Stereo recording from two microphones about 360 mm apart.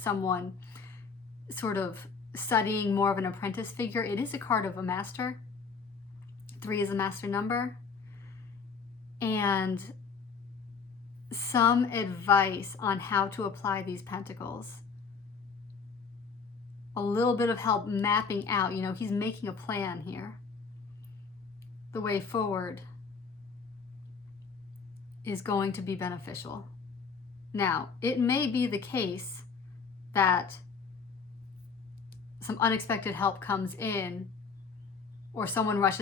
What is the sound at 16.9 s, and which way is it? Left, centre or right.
A woman's voice, centre.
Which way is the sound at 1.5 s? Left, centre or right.
Centre.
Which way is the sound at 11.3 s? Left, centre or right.
Centre.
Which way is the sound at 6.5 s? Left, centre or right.
Centre.